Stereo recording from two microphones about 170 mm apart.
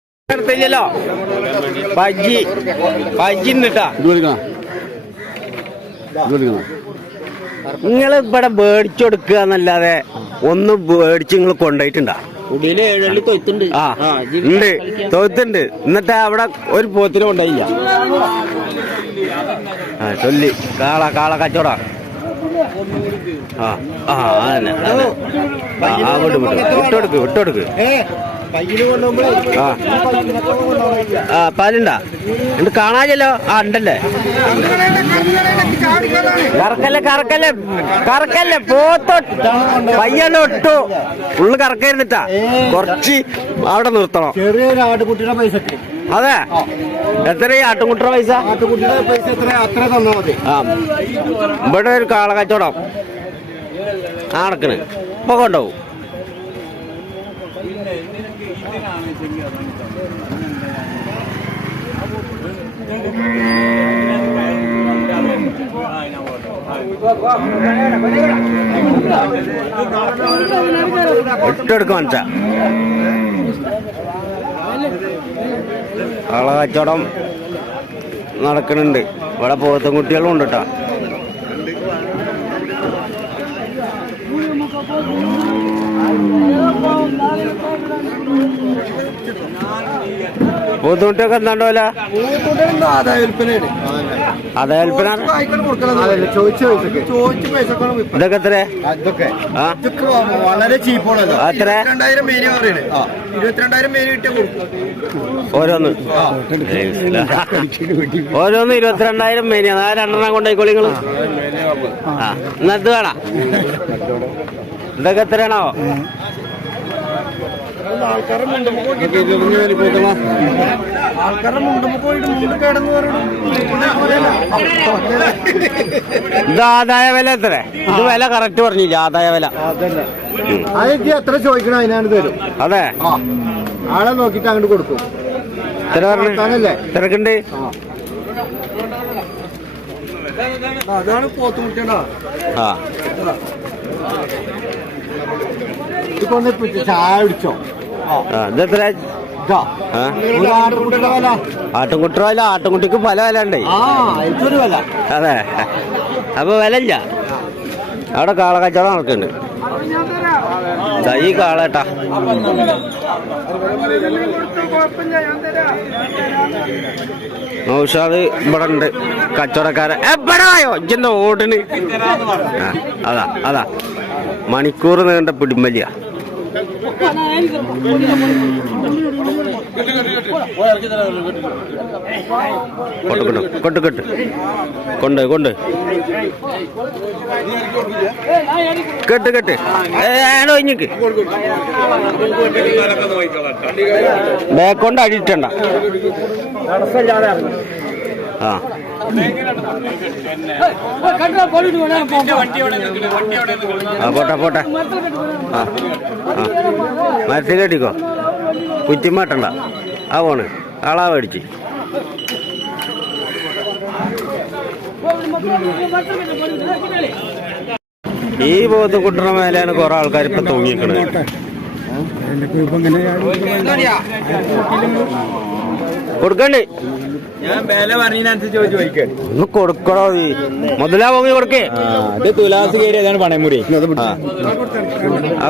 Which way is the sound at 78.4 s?
20° left (ahead or behind).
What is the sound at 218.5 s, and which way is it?
A man's voice, 15° left (ahead or behind).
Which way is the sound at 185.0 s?
30° left (ahead or behind).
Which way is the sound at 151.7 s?
15° left (ahead or behind).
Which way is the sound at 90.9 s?
15° left (ahead or behind).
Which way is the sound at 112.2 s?
5° left (ahead or behind).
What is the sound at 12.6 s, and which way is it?
Speech, 45° right (ahead or behind).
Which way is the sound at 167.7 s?
35° left (ahead or behind).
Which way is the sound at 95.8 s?
Centre (ahead or behind).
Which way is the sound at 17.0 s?
35° left (ahead or behind).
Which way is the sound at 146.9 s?
25° left (ahead or behind).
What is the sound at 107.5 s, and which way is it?
Speech, 25° right (ahead or behind).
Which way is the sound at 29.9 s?
40° right (ahead or behind).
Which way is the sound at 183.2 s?
10° left (ahead or behind).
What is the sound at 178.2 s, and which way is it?
Speech, 20° left (ahead or behind).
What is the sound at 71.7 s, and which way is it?
A man's voice, 15° left (ahead or behind).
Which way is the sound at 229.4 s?
20° left (ahead or behind).